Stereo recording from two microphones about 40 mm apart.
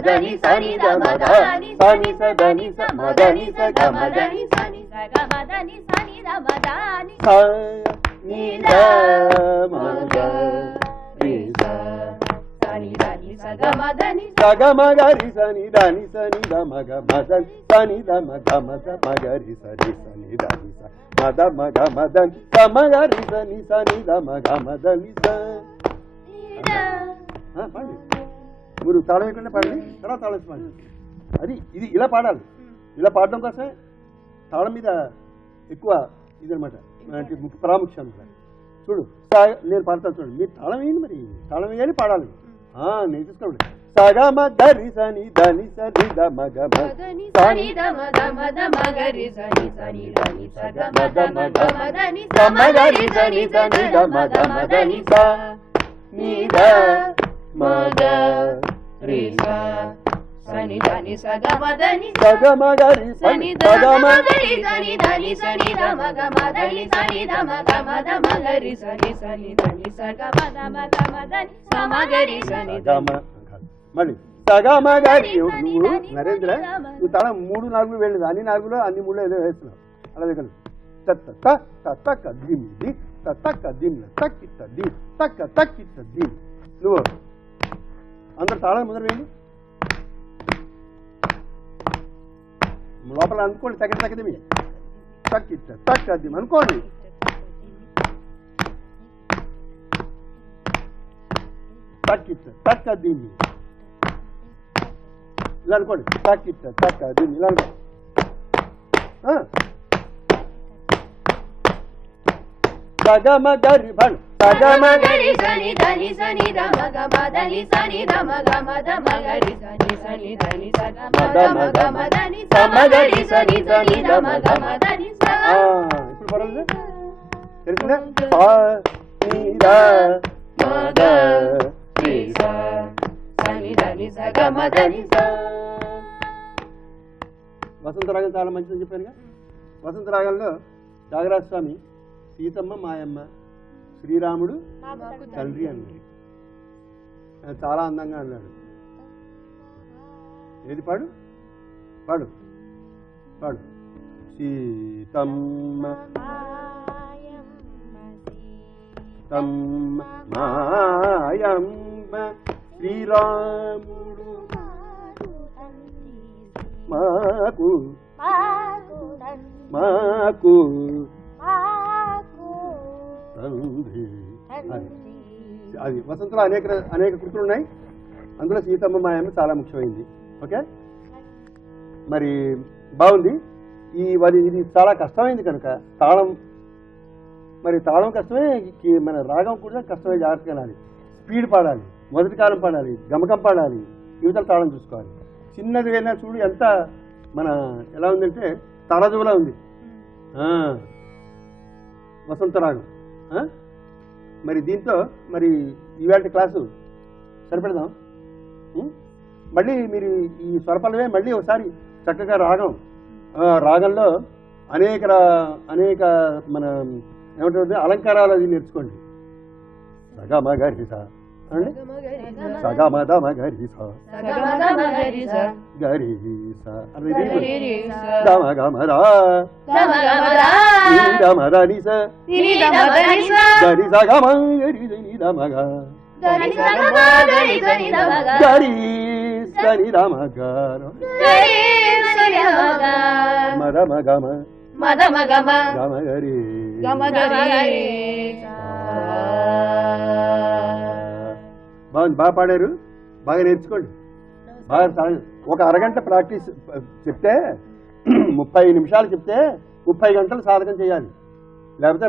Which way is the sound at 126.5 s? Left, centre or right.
Centre.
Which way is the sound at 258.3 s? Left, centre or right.
Centre.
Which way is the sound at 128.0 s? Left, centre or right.
Left.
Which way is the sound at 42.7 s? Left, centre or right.
Centre.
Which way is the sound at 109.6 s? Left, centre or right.
Centre.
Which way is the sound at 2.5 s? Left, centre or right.
Left.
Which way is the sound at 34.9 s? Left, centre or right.
Centre.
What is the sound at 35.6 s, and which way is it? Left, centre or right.
Speech, left.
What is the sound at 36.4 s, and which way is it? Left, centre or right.
Clapping, left.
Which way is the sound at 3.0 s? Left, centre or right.
Centre.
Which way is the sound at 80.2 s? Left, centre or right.
Centre.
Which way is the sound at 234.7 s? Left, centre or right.
Left.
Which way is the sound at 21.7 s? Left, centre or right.
Centre.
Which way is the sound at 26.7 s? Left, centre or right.
Centre.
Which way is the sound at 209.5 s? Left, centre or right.
Centre.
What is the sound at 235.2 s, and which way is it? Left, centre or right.
Speech, centre.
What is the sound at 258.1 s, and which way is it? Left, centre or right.
Music, centre.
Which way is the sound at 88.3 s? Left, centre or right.
Centre.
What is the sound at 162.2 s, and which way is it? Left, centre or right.
Music, left.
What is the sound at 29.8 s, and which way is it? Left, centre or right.
Speech, left.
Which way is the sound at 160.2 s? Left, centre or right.
Left.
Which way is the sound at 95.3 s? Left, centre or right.
Centre.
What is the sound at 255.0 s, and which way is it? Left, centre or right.
A man's voice, centre.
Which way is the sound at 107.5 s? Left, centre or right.
Centre.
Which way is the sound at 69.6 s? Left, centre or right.
Centre.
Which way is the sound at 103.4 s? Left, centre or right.
Left.